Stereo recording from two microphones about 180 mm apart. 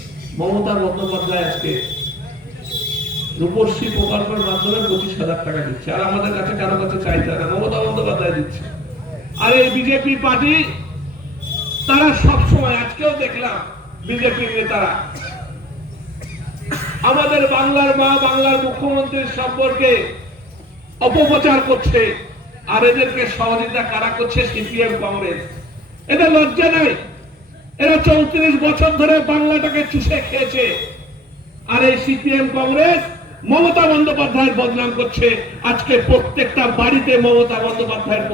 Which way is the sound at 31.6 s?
55° right (ahead or behind).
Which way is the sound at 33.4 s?
55° right (ahead or behind).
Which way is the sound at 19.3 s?
50° right (ahead or behind).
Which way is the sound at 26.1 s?
55° right (ahead or behind).